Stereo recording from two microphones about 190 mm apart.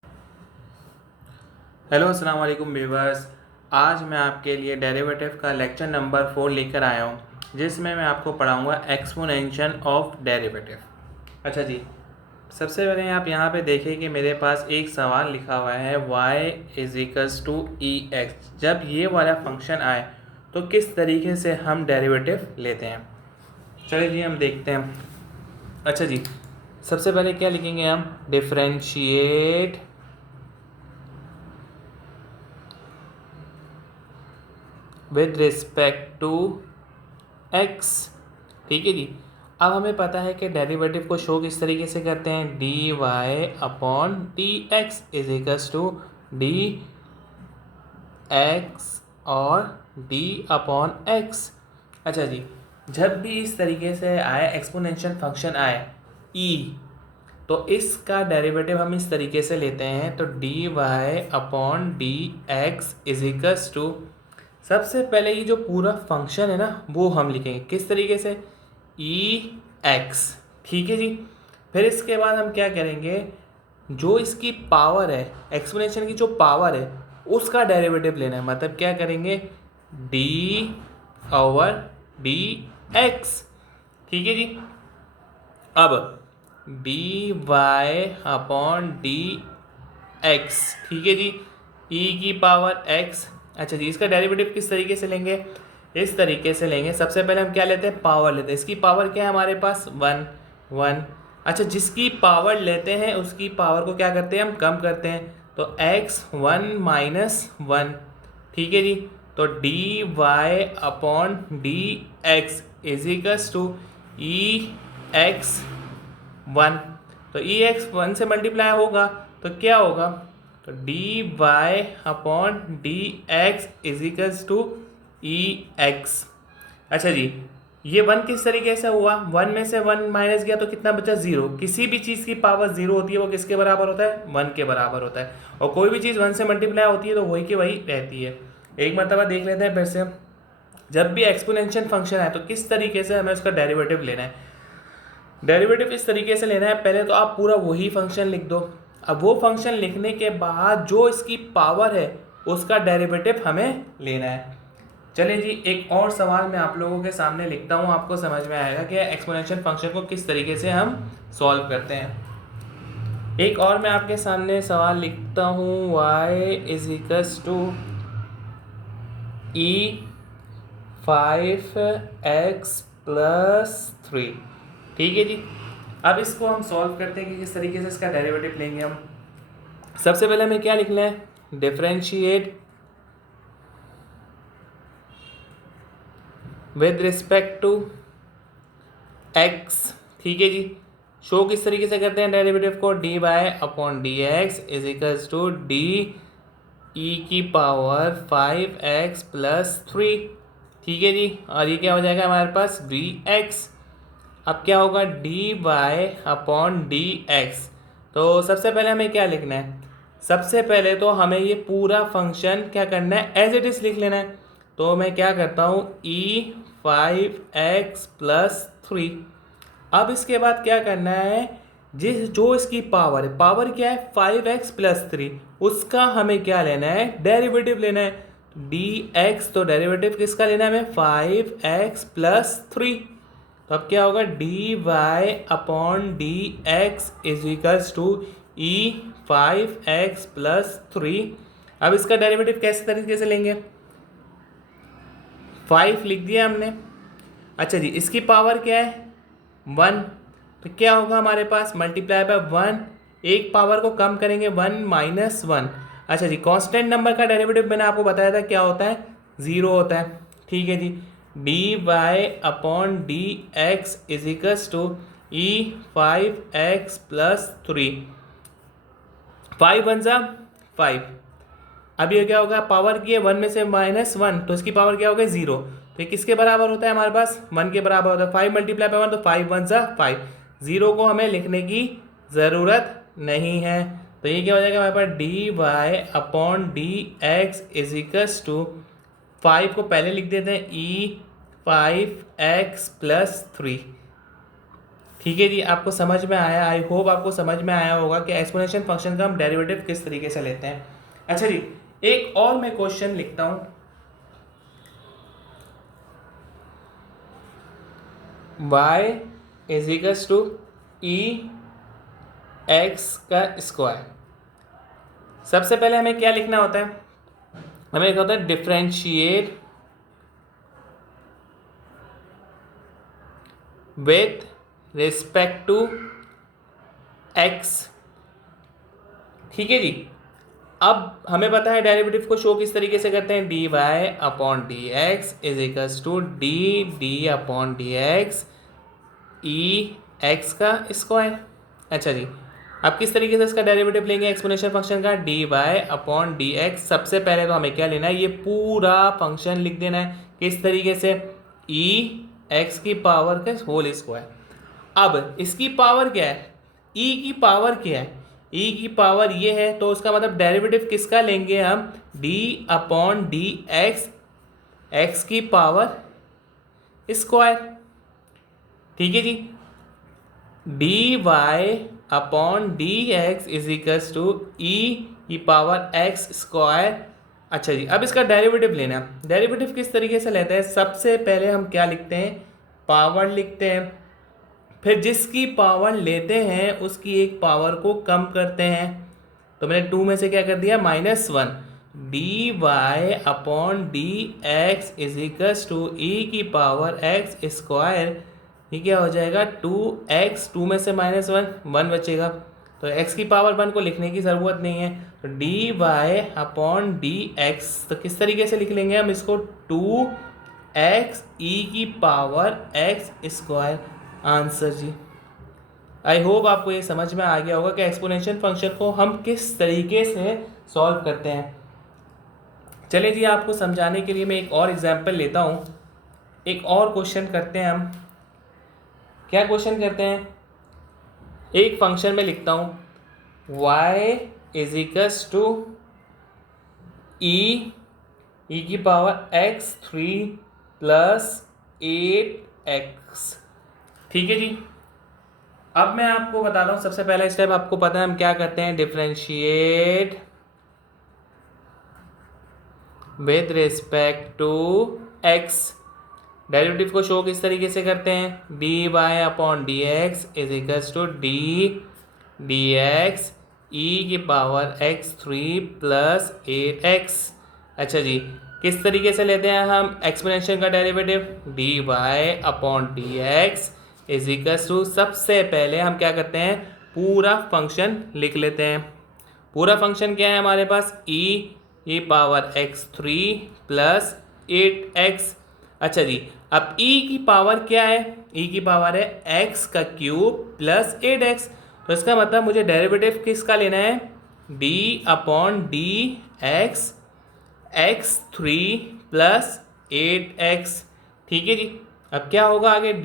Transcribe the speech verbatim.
Hello अस्सलाम वालेकुम viewers, आज मैं आपके लिए डेरिवेटिव का लेक्चर नंबर फोर लेकर आया हूँ, जिसमें मैं आपको पढ़ाऊँगा एक्सपोनेंशियल ऑफ डेरिवेटिव। अच्छा जी, सबसे पहले आप यहाँ पे देखें कि मेरे पास एक सवाल लिखा हुआ है y is equals to E x. जब ये वाला फंक्शन आए तो किस तरीके से हम डेरिवेटिव लेते हैं, चलिए जी हम देखते हैं। अच्छा जी, सबसे पहले क्या लिखेंगे हम, differentiate with respect to x। ठीक है जी, अब हमें पता है कि डेरिवेटिव को शो किस तरीके से करते हैं, D Y upon D x is equals to D x और डी अपॉन एक्स। अच्छा जी, जब भी इस तरीके से आए एक्सपोनेंशियल फंक्शन आए e, तो इसका डेरिवेटिव हम इस तरीके से लेते हैं, तो D Y upon D x is equals to, सबसे पहले ये जो पूरा फंक्शन है ना वो हम लिखेंगे किस तरीके से, ई एक्स। ठीक है जी, फिर इसके बाद हम क्या करेंगे, जो इसकी पावर है, एक्सपोनेंशियल की जो पावर है उसका डेरिवेटिव लेना है। मतलब क्या करेंगे, डी ओवर डी एक्स। ठीक है जी, अब D Y upon D x. ठीक है जी, ई की पावर एक्स। अच्छा जी, इसका डेरिवेटिव किस तरीके से लेंगे, इस तरीके से लेंगे। सबसे पहले हम क्या लेते हैं, पावर लेते हैं। इसकी पावर क्या है हमारे पास, वन वन। अच्छा, जिसकी पावर लेते हैं उसकी पावर को क्या करते हैं, हम कम करते हैं, तो एक्स वन माइनस वन। ठीक है जी, तो D Y upon D x is equals to E x one. तो ई एक्स वन से मल्टीप्लाई होगा तो क्या होगा, तो D Y upon D x is equals to E x. अच्छा जी, ये वन किस तरीके से हुआ, वन में से वन माइनस गया तो कितना बचा, ज़ीरो। किसी भी चीज़ की पावर ज़ीरो होती है वो किसके बराबर होता है, वन के बराबर होता है। और कोई भी चीज़ वन से मल्टीप्लाई होती है तो वही की वही रहती है। एक मरतबा देख लेते हैं फिर से, जब भी एक्सपोनेंशियल फंक्शन है तो किस तरीके से हमें उसका डेरिवेटिव लेना है। डेरिवेटिव इस तरीके से लेना है, पहले तो आप पूरा वही फंक्शन लिख दो। अब वो फंक्शन लिखने के बाद जो इसकी पावर है उसका डेरिवेटिव हमें लेना है। चलिए जी, एक और सवाल मैं आप लोगों के सामने लिखता हूँ, आपको समझ में आएगा कि एक्सपोनेंशियल फंक्शन को किस तरीके से हम सॉल्व करते हैं। एक और मैं आपके सामने सवाल लिखता हूँ, y is equals to E five x plus three. ठीक है जी, अब इसको हम सॉल्व करते हैं कि किस तरीके से इसका डेरिवेटिव लेंगे हम। सबसे पहले हमें क्या लिखना है, differentiate with respect to x। ठीक है जी, शो किस तरीके से करते हैं डेरिवेटिव को, D bye upon D x is equals to D E की power five x plus three. ठीक है जी, और ये क्या हो जाएगा हमारे पास, डी एक्स। अब क्या होगा, D Y upon D x. तो सबसे पहले हमें क्या लिखना है, सबसे पहले तो हमें ये पूरा फंक्शन क्या करना है, एज इट इज़ लिख लेना है। तो मैं क्या करता हूँ, ई फाइव एक्स प्लस थ्री। अब इसके बाद क्या करना है, जिस जो इसकी पावर है, पावर क्या है, फाइव एक्स प्लस थ्री, उसका हमें क्या लेना है, डेरिवेटिव लेना है, डी एक्स। तो डेरिवेटिव किसका लेना है हमें, फाइव एक्स प्लस थ्री। तो अब क्या होगा, D Y upon D x is equals to E five x plus three. अब इसका डेरिवेटिव कैसे तरीके से लेंगे, फाइव लिख दिया हमने। अच्छा जी, इसकी पावर क्या है, वन। तो क्या होगा हमारे पास, मल्टीप्लाई बाय वन, एक पावर को कम करेंगे, वन माइनस वन। अच्छा जी, कांस्टेंट नंबर का डेरिवेटिव मैंने आपको बताया था क्या होता है, ज़ीरो होता है। ठीक है जी, D Y upon D x is equals to E five x plus three. Five one जा फाइव, अब ये क्या होगा, पावर की है वन में से माइनस वन तो इसकी पावर क्या होगा ज़ीरो, तो ये किसके बराबर होता है हमारे पास, वन के बराबर होता है। फाइव मल्टीप्लाई बाय वन तो फाइव वन जा फाइव, ज़ीरो को हमें लिखने की ज़रूरत नहीं है, तो ये क्या हो जाएगा हमारे पास D Y upon D x equals to, five को पहले लिख देते हैं ई फाइव एक्स प्लस थ्री। ठीक है जी, आपको समझ में आया, आई होप आपको समझ में आया होगा कि एक्सपोनेंशियल फंक्शन का हम डेरिवेटिव किस तरीके से लेते हैं। अच्छा जी, एक और मैं क्वेश्चन लिखता हूँ, y is equals to E x का स्क्वायर। सबसे पहले हमें क्या लिखना होता है, हमें लिखना होता है differentiate with respect to x। ठीक है जी, अब हमें पता है डेरिवेटिव को शो किस तरीके से करते हैं, D Y upon D x is equals to D D upon D x E x का स्क्वायर। अच्छा जी, अब किस तरीके से इसका डेरिवेटिव लेंगे एक्सपोनेंशियल फंक्शन का, D Y upon D x. सबसे पहले तो हमें क्या लेना है, ये पूरा फंक्शन लिख देना है किस तरीके से, ई एक्स की पावर का होल स्क्वायर। अब इसकी पावर क्या है, ई की पावर क्या है, ई की पावर ये है, तो उसका मतलब डेरिवेटिव किसका लेंगे हम, D upon D x x की पावर स्क्वायर। ठीक है जी, D Y upon D x is equals to ई की पावर एक्स स्क्वायर। अच्छा जी, अब इसका डेरिवेटिव लेना है, डेरिवेटिव किस तरीके से लेते हैं, सबसे पहले हम क्या लिखते हैं, पावर लिखते हैं, फिर जिसकी पावर लेते हैं उसकी एक पावर को कम करते हैं, तो मैंने टू में से क्या कर दिया minus one, D Y upon D x is equals to ई की पावर एक्स स्क्वायर। ये क्या हो जाएगा, टू एक्स, टू में से माइनस वन, वन बचेगा, तो एक्स की पावर वन को लिखने की ज़रूरत नहीं है, तो D Y upon D x, तो किस तरीके से लिख लेंगे हम इसको, टू एक्स ई की power x square. Answer ji, I hope आपको ये समझ में आ गया होगा कि एक्सपोनेंशियल फंक्शन को हम किस तरीके से सॉल्व करते हैं। चलिए जी, आपको समझाने के लिए मैं एक और एग्जांपल लेता हूँ, एक और क्वेश्चन करते हैं हम। क्या क्वेश्चन करते हैं, एक फंक्शन में लिखता हूँ y इज इक्वल्स टू ई ई की power x three plus eight x. ठीक है जी, अब मैं आपको बताता हूँ, सबसे पहला स्टेप आपको पता है हम क्या करते हैं, differentiate with respect to x। Derivative को शो किस तरीके से करते हैं, D Y upon D x is equals to D D x ई की power x three plus eight x. अच्छा जी, किस तरीके से लेते हैं हम एक्सपोनेंशियल का derivative, D Y upon D x is equals to, सबसे पहले हम क्या करते हैं, पूरा फंक्शन लिख लेते हैं। पूरा फंक्शन क्या है हमारे पास, ई ई power x three plus eight x. अच्छा जी, अब e की पावर क्या है, e की पावर है x का क्यूब प्लस एट एक्स, तो इसका मतलब मुझे डेरिवेटिव किसका लेना है, d upon D x x three plus eight x. ठीक है जी, अब क्या होगा आगे,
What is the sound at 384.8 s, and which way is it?
Speech, 40° left (ahead or behind).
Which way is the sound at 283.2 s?
45° left (ahead or behind).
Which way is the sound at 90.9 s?
30° left (ahead or behind).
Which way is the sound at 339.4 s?
30° left (ahead or behind).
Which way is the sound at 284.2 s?
35° left (ahead or behind).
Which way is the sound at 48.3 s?
25° left (ahead or behind).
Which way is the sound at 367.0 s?
35° left (ahead or behind).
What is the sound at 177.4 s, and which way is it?
Speech, 45° left (ahead or behind).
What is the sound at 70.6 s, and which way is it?
Speech, 35° left (ahead or behind).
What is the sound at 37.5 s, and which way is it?
A man's voice, 20° left (ahead or behind).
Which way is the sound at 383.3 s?
40° left (ahead or behind).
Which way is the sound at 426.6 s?
35° left (ahead or behind).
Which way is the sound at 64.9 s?
35° left (ahead or behind).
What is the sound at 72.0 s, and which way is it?
Speech, 35° left (ahead or behind).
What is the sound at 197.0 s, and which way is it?
Speech, 30° left (ahead or behind).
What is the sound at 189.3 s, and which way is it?
Speech, 30° left (ahead or behind).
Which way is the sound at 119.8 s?
40° left (ahead or behind).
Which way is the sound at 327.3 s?
30° left (ahead or behind).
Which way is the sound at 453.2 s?
25° left (ahead or behind).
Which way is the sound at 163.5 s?
35° left (ahead or behind).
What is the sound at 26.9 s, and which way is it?
Speech, 25° left (ahead or behind).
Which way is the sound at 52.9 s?
45° left (ahead or behind).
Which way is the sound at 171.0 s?
25° left (ahead or behind).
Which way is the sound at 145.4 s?
40° left (ahead or behind).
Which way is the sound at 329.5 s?
30° left (ahead or behind).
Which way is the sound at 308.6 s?
25° left (ahead or behind).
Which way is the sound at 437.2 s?
30° left (ahead or behind).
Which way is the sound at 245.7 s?
35° left (ahead or behind).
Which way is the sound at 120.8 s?
35° left (ahead or behind).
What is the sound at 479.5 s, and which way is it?
Speech, 30° left (ahead or behind).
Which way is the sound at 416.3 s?
30° left (ahead or behind).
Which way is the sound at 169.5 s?
25° left (ahead or behind).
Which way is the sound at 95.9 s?
35° left (ahead or behind).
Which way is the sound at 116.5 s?
35° left (ahead or behind).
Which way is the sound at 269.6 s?
35° left (ahead or behind).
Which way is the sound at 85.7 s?
35° left (ahead or behind).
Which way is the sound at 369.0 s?
35° left (ahead or behind).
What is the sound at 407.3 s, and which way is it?
Speech, 30° left (ahead or behind).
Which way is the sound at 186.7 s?
25° left (ahead or behind).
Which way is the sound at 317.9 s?
25° left (ahead or behind).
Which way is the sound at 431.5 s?
25° left (ahead or behind).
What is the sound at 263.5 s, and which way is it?
Speech, 35° left (ahead or behind).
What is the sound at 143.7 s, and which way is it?
A man's voice, 40° left (ahead or behind).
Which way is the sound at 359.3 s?
40° left (ahead or behind).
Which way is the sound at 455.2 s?
25° left (ahead or behind).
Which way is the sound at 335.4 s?
30° left (ahead or behind).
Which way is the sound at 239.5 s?
35° left (ahead or behind).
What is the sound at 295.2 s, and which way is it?
Speech, 35° left (ahead or behind).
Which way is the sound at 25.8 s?
35° left (ahead or behind).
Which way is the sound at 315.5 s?
25° left (ahead or behind).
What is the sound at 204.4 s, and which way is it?
A man's voice, 30° left (ahead or behind).